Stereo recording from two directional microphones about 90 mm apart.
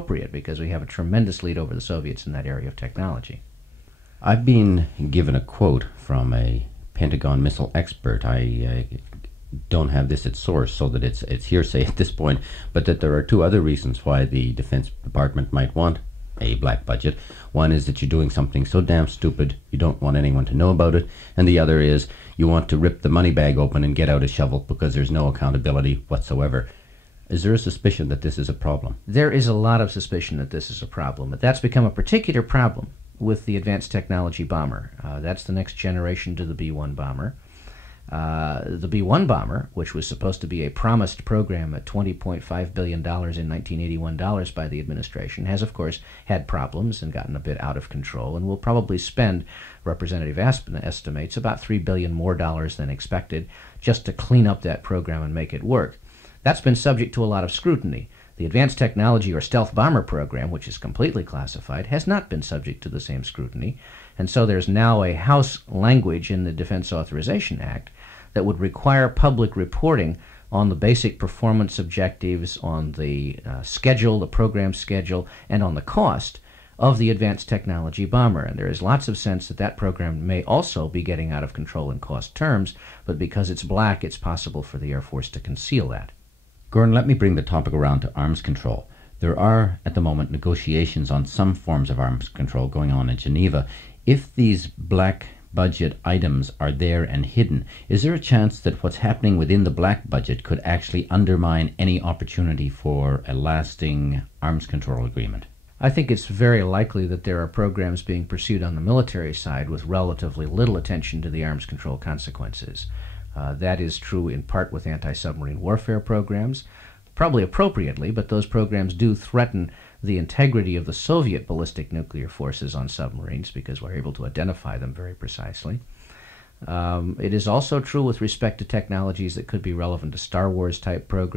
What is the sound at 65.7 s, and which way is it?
Speech, 25° right (ahead or behind).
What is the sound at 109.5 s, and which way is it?
Speech, 30° right (ahead or behind).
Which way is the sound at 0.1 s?
30° right (ahead or behind).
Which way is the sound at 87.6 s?
25° right (ahead or behind).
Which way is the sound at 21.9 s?
25° right (ahead or behind).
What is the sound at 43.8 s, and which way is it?
Speech, 25° right (ahead or behind).